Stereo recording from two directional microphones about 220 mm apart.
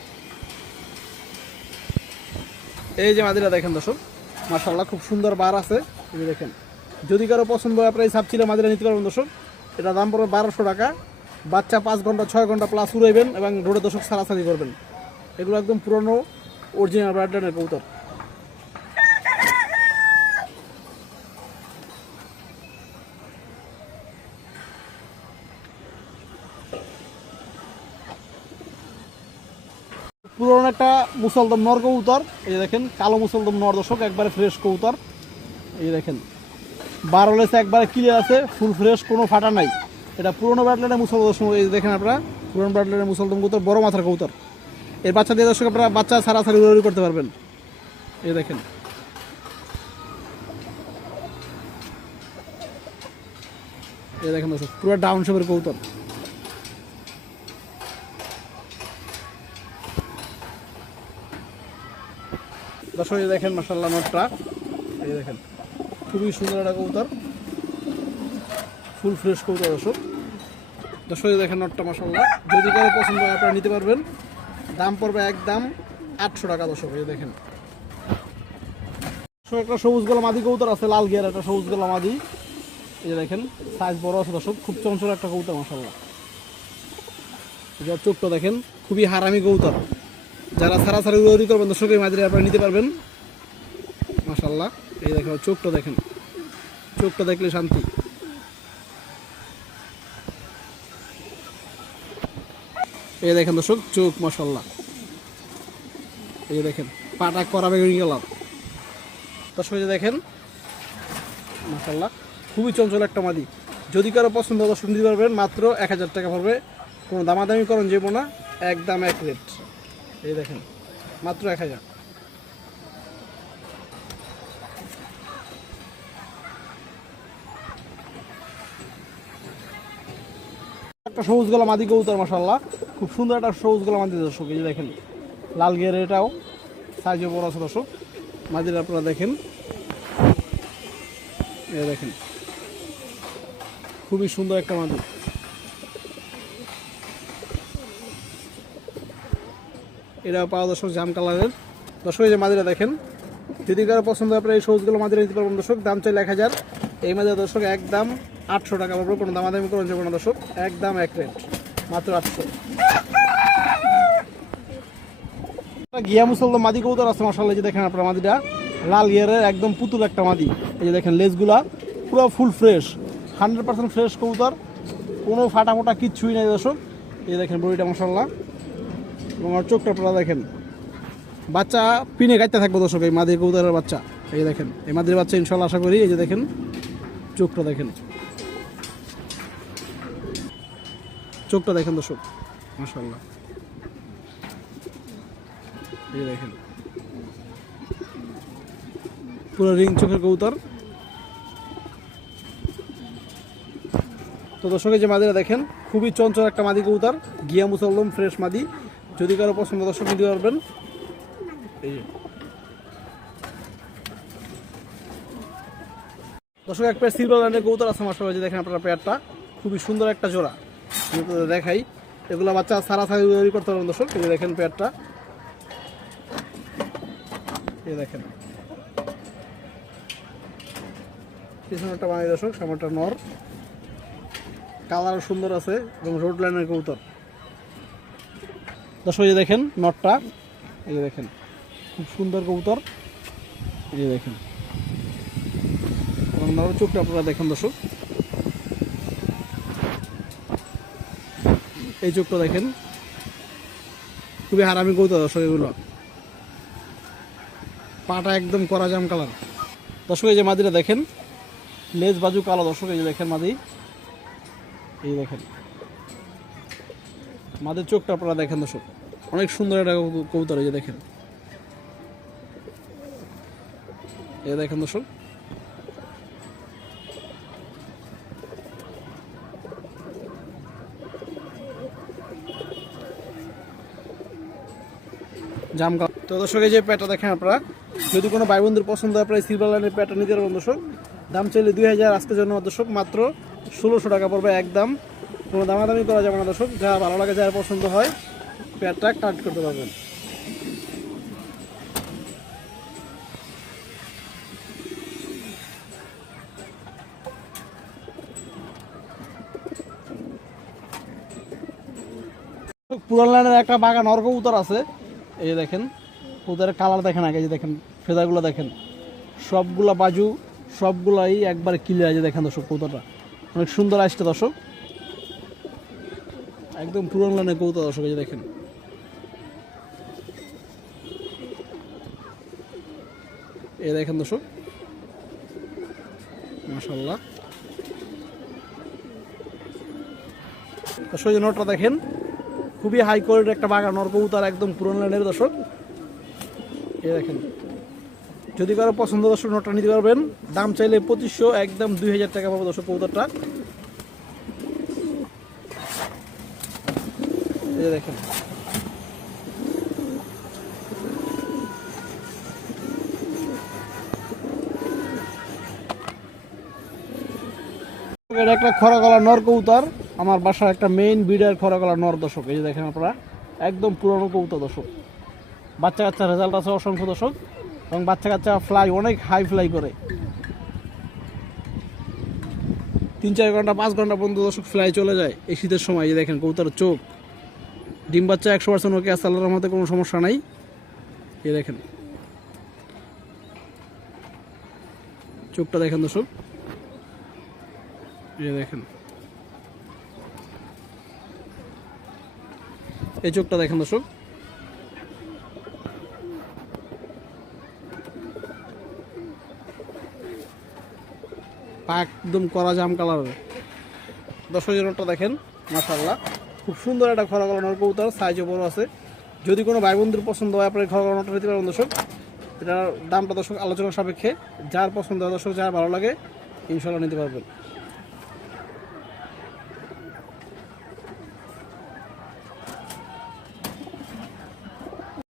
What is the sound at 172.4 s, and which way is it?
Speech, 20° right (ahead or behind).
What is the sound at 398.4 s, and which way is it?
Speech, 15° right (ahead or behind).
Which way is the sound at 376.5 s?
25° right (ahead or behind).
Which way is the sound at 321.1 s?
25° right (ahead or behind).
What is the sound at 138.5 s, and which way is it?
Speech, 25° right (ahead or behind).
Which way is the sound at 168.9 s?
30° right (ahead or behind).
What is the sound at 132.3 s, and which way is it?
Speech, 5° right (ahead or behind).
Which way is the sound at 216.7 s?
Centre (ahead or behind).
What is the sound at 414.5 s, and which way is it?
Speech, centre (ahead or behind).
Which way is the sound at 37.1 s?
30° right (ahead or behind).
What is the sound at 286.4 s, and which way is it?
Speech, 5° left (ahead or behind).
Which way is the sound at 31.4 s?
5° right (ahead or behind).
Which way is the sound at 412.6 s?
5° left (ahead or behind).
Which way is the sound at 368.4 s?
35° right (ahead or behind).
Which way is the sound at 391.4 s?
10° right (ahead or behind).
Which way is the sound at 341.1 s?
5° right (ahead or behind).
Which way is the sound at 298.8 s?
Centre (ahead or behind).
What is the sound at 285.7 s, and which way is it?
Speech, 15° right (ahead or behind).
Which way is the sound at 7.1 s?
5° right (ahead or behind).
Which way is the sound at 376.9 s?
10° right (ahead or behind).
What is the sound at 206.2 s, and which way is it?
Speech, 5° left (ahead or behind).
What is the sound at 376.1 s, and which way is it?
Speech, 5° right (ahead or behind).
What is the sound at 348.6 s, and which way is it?
Speech, centre (ahead or behind).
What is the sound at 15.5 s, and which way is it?
Speech, 5° right (ahead or behind).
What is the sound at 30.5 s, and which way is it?
A man's voice, 30° right (ahead or behind).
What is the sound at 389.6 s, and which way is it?
Speech, 10° right (ahead or behind).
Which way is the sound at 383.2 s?
25° right (ahead or behind).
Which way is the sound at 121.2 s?
5° left (ahead or behind).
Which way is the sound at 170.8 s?
35° right (ahead or behind).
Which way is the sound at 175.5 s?
20° right (ahead or behind).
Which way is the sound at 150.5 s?
10° left (ahead or behind).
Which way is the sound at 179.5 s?
35° right (ahead or behind).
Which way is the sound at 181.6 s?
20° right (ahead or behind).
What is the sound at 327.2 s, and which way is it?
Speech, 25° right (ahead or behind).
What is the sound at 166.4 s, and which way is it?
Speech, 10° right (ahead or behind).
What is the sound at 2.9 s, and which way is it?
Speech, centre (ahead or behind).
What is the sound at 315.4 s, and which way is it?
A man's voice, 25° right (ahead or behind).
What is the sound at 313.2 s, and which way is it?
A man's voice, 35° right (ahead or behind).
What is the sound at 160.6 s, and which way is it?
Speech, 5° right (ahead or behind).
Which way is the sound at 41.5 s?
25° right (ahead or behind).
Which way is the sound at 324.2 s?
5° right (ahead or behind).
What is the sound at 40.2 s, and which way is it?
Speech, 10° right (ahead or behind).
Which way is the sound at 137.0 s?
5° right (ahead or behind).